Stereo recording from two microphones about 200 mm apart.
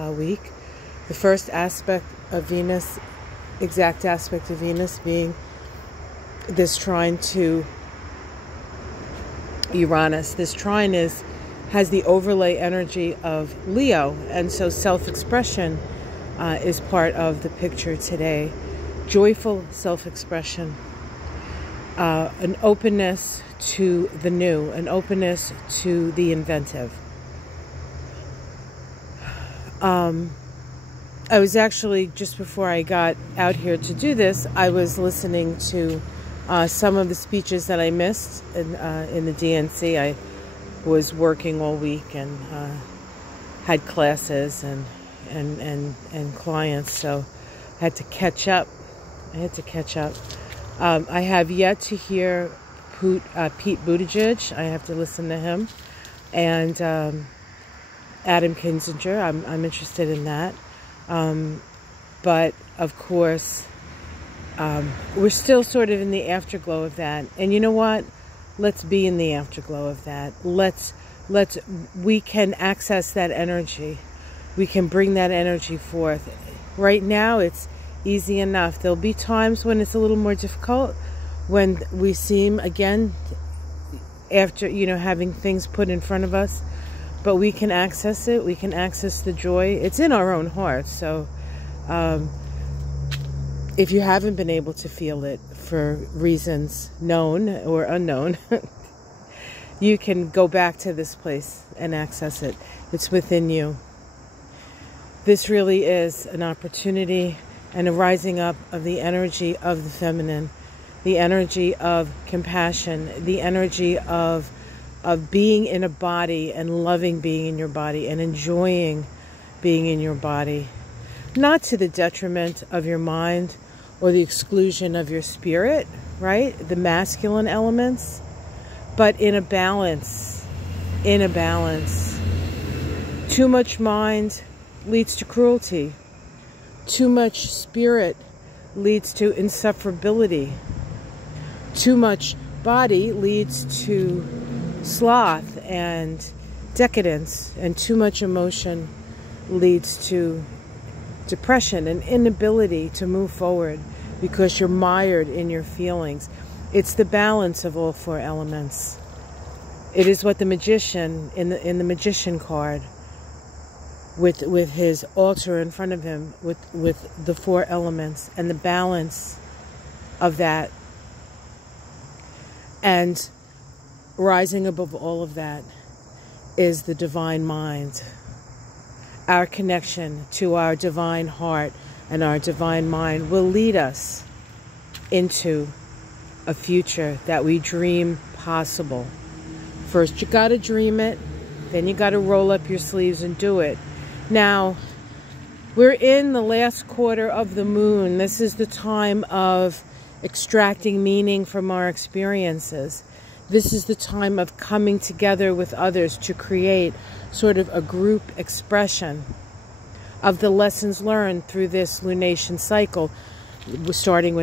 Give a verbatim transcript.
week. The first aspect of Venus, exact aspect of Venus being this trine to Uranus. This trine is has the overlay energy of Leo, and so self-expression uh, is part of the picture today. Joyful self-expression, uh, an openness to the new, an openness to the inventive. Um, I was actually, just before I got out here to do this, I was listening to uh, some of the speeches that I missed in, uh, in the D N C. I was working all week and uh, had classes and, and, and, and clients, so I had to catch up. I had to catch up. Um, I have yet to hear Pete, uh, Pete Buttigieg. I have to listen to him. And um, Adam Kinzinger. I'm, I'm interested in that. Um, but, of course, um, we're still sort of in the afterglow of that. And you know what? Let's be in the afterglow of that. Let's, let's, we can access that energy. We can bring that energy forth. Right now, it's easy enough. There'll be times when it's a little more difficult, when we seem, again, after, you know, having things put in front of us, but we can access it. We can access the joy. It's in our own heart. So um, if you haven't been able to feel it for reasons known or unknown, you can go back to this place and access it. It's within you. This really is an opportunity and a rising up of the energy of the feminine, the energy of compassion, the energy of of being in a body and loving being in your body and enjoying being in your body, not to the detriment of your mind or the exclusion of your spirit, right? The masculine elements, but in a balance, in a balance. Too much mind leads to cruelty. Too much spirit leads to insufferability. Too much body leads to sloth and decadence, and too much emotion leads to depression and inability to move forward because you're mired in your feelings. It's the balance of all four elements. It is what the magician in the in the magician card, with with his altar in front of him, with with the four elements and the balance of that, and rising above all of that is the divine mind, our connection to our divine heart and our divine mind will lead us into a future that we dream possible. First you got to dream it, then you got to roll up your sleeves and do it. Now, we're in the last quarter of the moon. This is the time of extracting meaning from our experiences. This is the time of coming together with others to create sort of a group expression of the lessons learned through this lunation cycle, starting with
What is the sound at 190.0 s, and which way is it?
Speech, 25° left (ahead or behind).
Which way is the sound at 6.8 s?
15° left (ahead or behind).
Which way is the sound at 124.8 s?
20° left (ahead or behind).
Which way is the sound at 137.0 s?
25° left (ahead or behind).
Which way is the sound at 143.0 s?
15° left (ahead or behind).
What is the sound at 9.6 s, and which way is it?
Speech, 5° left (ahead or behind).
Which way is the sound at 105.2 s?
15° left (ahead or behind).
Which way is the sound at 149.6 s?
15° left (ahead or behind).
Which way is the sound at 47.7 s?
10° left (ahead or behind).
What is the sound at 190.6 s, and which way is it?
Speech, 20° left (ahead or behind).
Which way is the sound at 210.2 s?
10° left (ahead or behind).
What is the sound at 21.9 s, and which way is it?
Speech, 10° left (ahead or behind).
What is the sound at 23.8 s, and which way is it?
Speech, 5° left (ahead or behind).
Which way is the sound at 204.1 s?
15° left (ahead or behind).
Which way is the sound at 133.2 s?
10° left (ahead or behind).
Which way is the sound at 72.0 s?
10° left (ahead or behind).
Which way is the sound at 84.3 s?
10° left (ahead or behind).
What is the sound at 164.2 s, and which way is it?
Speech, 20° left (ahead or behind).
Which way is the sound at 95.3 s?
15° left (ahead or behind).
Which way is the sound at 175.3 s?
15° left (ahead or behind).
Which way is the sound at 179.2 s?
10° left (ahead or behind).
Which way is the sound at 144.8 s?
10° left (ahead or behind).